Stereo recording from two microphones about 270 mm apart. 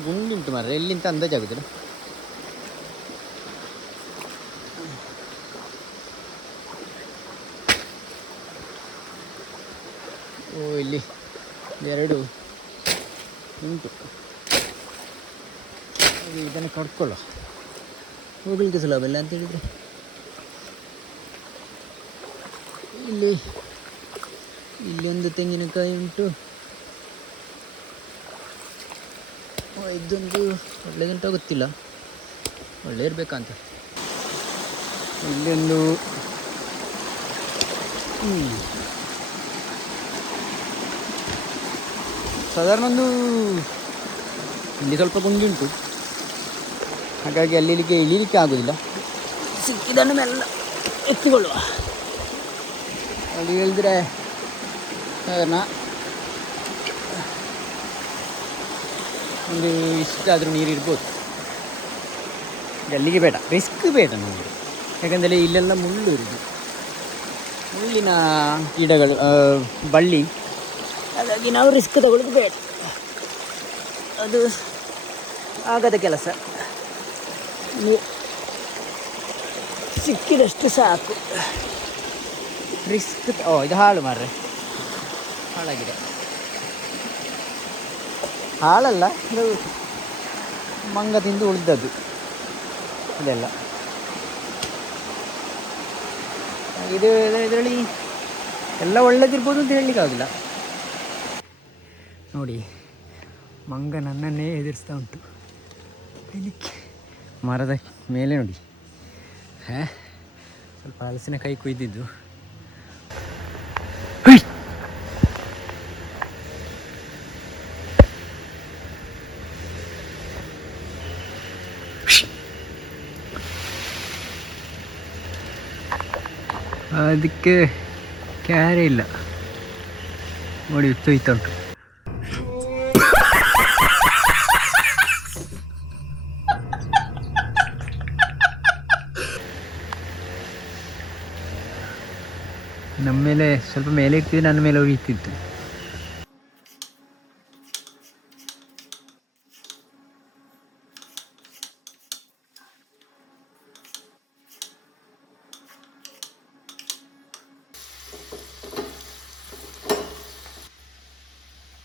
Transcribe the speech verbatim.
ಗುಂಡುಂಟು ಮಾರ್ರೆ, ಎಲ್ಲಿಂತ ಅಂದಾಜಾಗುದಿಲ್ಲ. ಓ ಇಲ್ಲಿ ಎರಡು ಉಂಟು, ಇದನ್ನು ಕಟ್ಕೊಳ್ಳೋ ಹೋಗ್ಲಿಕ್ಕೆ ಸುಲಭ ಇಲ್ಲ ಅಂತ ಹೇಳಿದರೆ. ಇಲ್ಲಿ ಇಲ್ಲಿ ಒಂದು ತೆಂಗಿನಕಾಯಿ ಉಂಟು, ಇದೊಂದು ಒಳ್ಳೆಯದುಂಟ ಗೊತ್ತಿಲ್ಲ, ಒಳ್ಳೆ ಇರಬೇಕಂತ. ಇಲ್ಲೊಂದು ಸಾಧಾರಣ ಒಂದು ಇಲ್ಲಿ ಸ್ವಲ್ಪ ಗುಂಡಿ ಉಂಟು, ಹಾಗಾಗಿ ಅಲ್ಲಿಗೆ ಇಳೀಲಿಕ್ಕೆ ಆಗೋದಿಲ್ಲ. ಸಿಕ್ಕಿದನ್ನು ಮೆಲ್ಲ ಎತ್ತಿಕೊಳ್ಳುವ. ಅಲ್ಲಿ ಹೇಳಿದ್ರೆ ಸಾಧಾರಣ ಒಂದು ಇಷ್ಟಾದರೂ ನೀರು ಇರ್ಬೋದು. ಅಲ್ಲಿಗೆ ಬೇಡ, ರಿಸ್ಕ್ ಬೇಡ ನಮಗೆ, ಯಾಕಂದರೆ ಇಲ್ಲೆಲ್ಲ ಮುಳ್ಳು ಇರುವುದು, ಮುಳ್ಳಿನ ಗಿಡಗಳು, ಬಳ್ಳಿ, ಹಾಗಾಗಿ ನಾವು ರಿಸ್ಕ್ ತಗೊಳ್ಳೋದು ಬೇಡ, ಅದು ಆಗದ ಕೆಲಸ. ಸಿಕ್ಕಿದಷ್ಟು ಸಾಕು, ರಿಸ್ಕ್. ಓ ಇದು ಹಾಳು ಮಾರ್ರೆ, ಹಾಳಾಗಿದೆ. ಹಾಳಲ್ಲ, ಇದು ಮಂಗ ತಿಂದು ಉಳಿದದ್ದು ಅದೆಲ್ಲ. ಇದು ಇದರಲ್ಲಿ ಎಲ್ಲ ಒಳ್ಳೆದಿರ್ಬೋದು ಅಂತ ಹೇಳಲಿಕ್ಕಾಗಿಲ್ಲ. ನೋಡಿ, ಮಂಗ ನನ್ನನ್ನೇ ಎದುರಿಸ್ತಾ ಉಂಟು. ಇದಕ್ಕೆ ಮರದ ಮೇಲೆ ನೋಡಿ, ಹಾಂ ಸ್ವಲ್ಪ ಹಲಸಿನಕಾಯಿ ಕೊಯ್ದಿದ್ದು. ಅದಕ್ಕೆ ಕ್ಯಾರೆ ಇಲ್ಲ ನೋಡಿ, ತೊಯ್ತಾ ಉಂಟು. ನಮ್ಮ ಮೇಲೆ ಸ್ವಲ್ಪ ಮೇಲೆ ಇರ್ತಿದ್ದು, ನನ್ನ ಮೇಲೆ ಉಳಿತಿತ್ತು.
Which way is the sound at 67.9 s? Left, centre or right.
Centre.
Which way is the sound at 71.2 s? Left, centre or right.
Left.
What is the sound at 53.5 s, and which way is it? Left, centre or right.
Speech, centre.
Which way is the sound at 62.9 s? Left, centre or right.
Centre.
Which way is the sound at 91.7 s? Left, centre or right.
Centre.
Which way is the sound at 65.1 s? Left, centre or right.
Centre.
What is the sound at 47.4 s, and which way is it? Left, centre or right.
Speech, centre.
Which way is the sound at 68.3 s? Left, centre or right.
Centre.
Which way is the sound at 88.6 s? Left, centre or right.
Centre.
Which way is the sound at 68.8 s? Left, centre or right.
Centre.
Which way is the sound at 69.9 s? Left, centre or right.
Centre.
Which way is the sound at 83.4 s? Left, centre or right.
Centre.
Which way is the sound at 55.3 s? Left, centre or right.
Centre.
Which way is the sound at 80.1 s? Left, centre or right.
Left.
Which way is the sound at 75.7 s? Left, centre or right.
Centre.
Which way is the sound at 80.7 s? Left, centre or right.
Centre.